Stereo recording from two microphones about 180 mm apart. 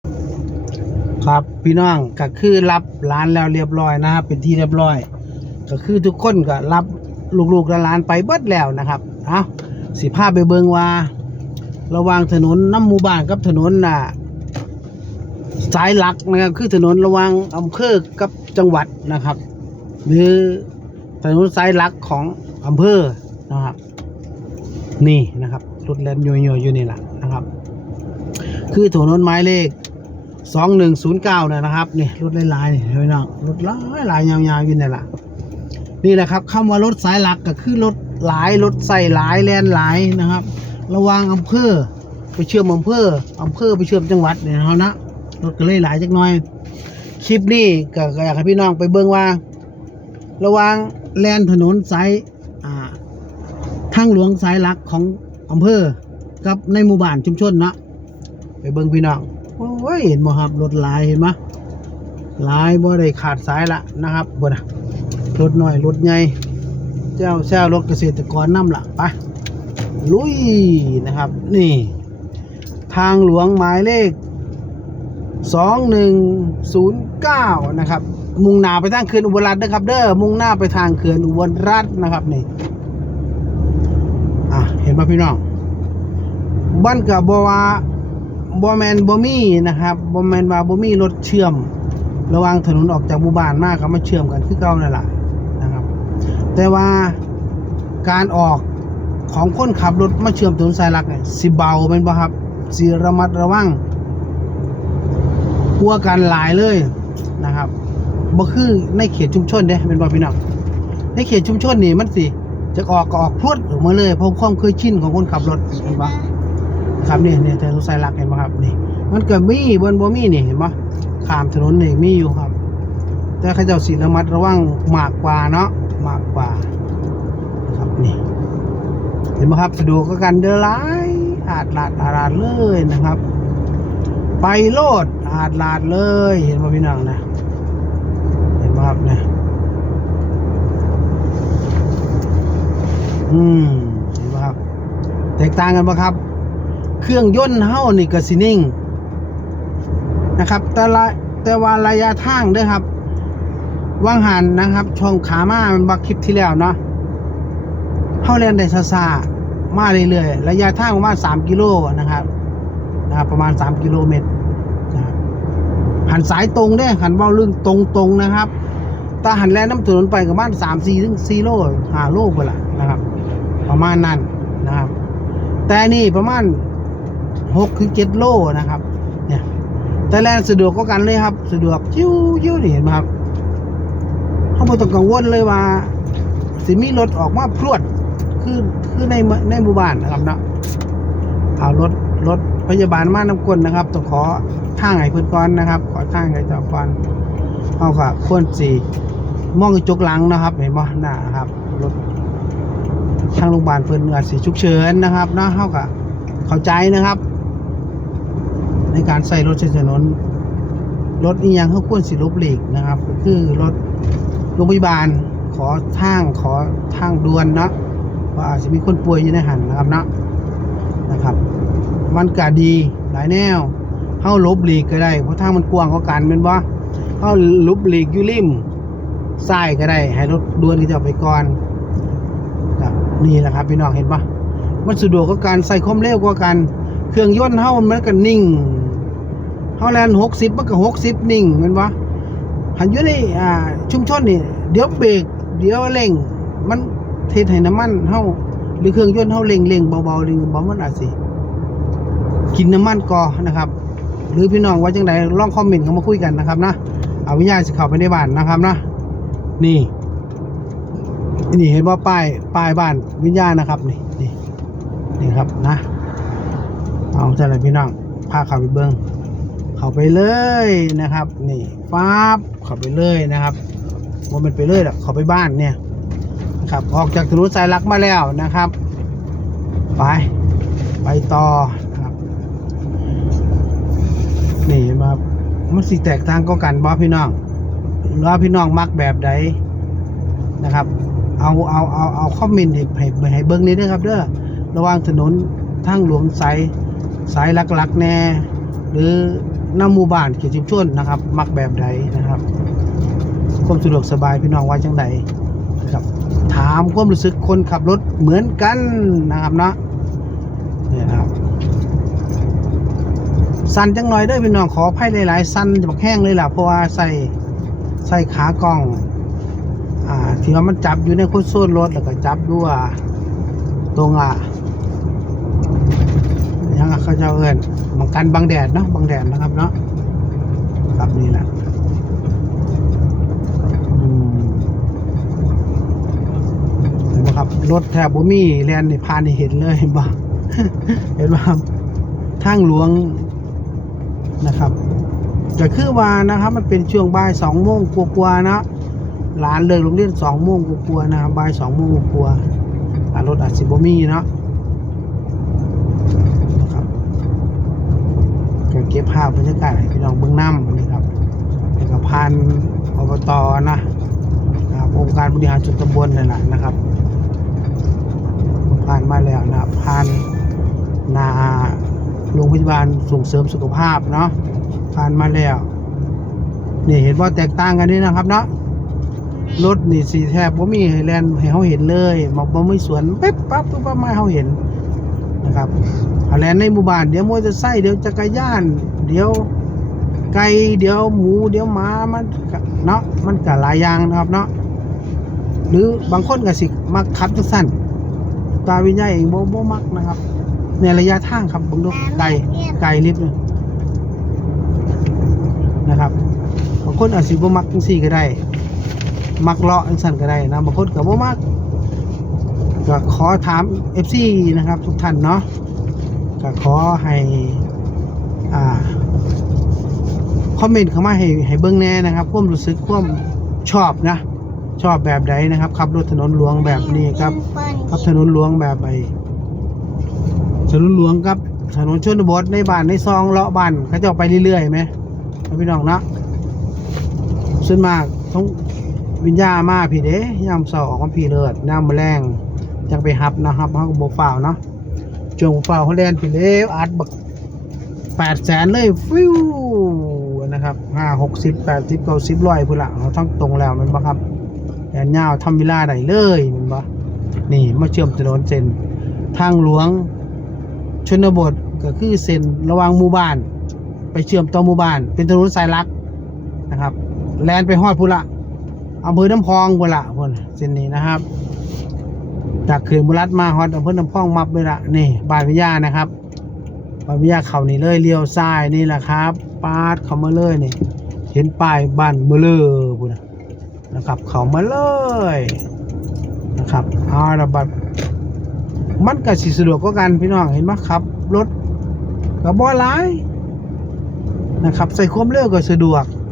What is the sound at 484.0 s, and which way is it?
Speech, 10° left (ahead or behind).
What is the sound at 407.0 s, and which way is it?
Speech, 15° left (ahead or behind).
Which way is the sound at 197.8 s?
15° left (ahead or behind).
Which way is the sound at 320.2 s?
15° left (ahead or behind).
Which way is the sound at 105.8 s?
15° left (ahead or behind).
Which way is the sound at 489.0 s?
15° left (ahead or behind).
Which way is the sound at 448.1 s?
20° left (ahead or behind).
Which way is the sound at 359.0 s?
15° left (ahead or behind).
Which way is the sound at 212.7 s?
15° left (ahead or behind).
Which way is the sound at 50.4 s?
Centre (ahead or behind).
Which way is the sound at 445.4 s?
5° right (ahead or behind).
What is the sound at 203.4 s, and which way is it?
Speech, 15° left (ahead or behind).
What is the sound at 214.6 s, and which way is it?
Speech, 15° left (ahead or behind).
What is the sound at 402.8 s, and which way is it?
Speech, 15° left (ahead or behind).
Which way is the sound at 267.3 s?
20° left (ahead or behind).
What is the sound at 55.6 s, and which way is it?
Speech, 55° left (ahead or behind).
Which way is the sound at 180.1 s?
10° left (ahead or behind).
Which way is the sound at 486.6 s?
15° left (ahead or behind).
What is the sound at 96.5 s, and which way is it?
A man's voice, 15° left (ahead or behind).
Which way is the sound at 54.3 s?
65° left (ahead or behind).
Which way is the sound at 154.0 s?
20° left (ahead or behind).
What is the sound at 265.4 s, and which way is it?
Speech, 20° left (ahead or behind).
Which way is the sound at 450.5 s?
10° left (ahead or behind).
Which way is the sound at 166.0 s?
15° left (ahead or behind).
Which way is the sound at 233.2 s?
15° left (ahead or behind).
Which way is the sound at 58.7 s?
Centre (ahead or behind).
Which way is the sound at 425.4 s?
15° left (ahead or behind).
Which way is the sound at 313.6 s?
10° left (ahead or behind).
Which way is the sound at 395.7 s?
15° left (ahead or behind).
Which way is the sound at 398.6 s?
15° left (ahead or behind).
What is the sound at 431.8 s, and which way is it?
Speech, 20° left (ahead or behind).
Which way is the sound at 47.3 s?
10° left (ahead or behind).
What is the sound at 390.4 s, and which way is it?
Speech, 15° left (ahead or behind).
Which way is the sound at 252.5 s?
15° left (ahead or behind).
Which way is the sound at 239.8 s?
15° left (ahead or behind).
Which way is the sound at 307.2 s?
15° left (ahead or behind).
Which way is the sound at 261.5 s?
15° left (ahead or behind).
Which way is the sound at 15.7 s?
10° left (ahead or behind).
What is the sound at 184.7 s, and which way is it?
Speech, 15° left (ahead or behind).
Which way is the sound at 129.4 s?
15° left (ahead or behind).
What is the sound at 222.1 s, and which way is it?
Speech, 15° left (ahead or behind).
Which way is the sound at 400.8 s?
15° left (ahead or behind).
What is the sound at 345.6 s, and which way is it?
Speech, 15° left (ahead or behind).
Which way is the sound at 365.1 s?
10° left (ahead or behind).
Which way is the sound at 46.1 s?
30° left (ahead or behind).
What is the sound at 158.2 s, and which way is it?
Speech, 15° left (ahead or behind).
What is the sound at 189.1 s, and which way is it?
Speech, 15° left (ahead or behind).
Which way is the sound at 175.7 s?
15° left (ahead or behind).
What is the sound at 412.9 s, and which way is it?
Speech, 15° left (ahead or behind).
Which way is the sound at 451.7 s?
15° left (ahead or behind).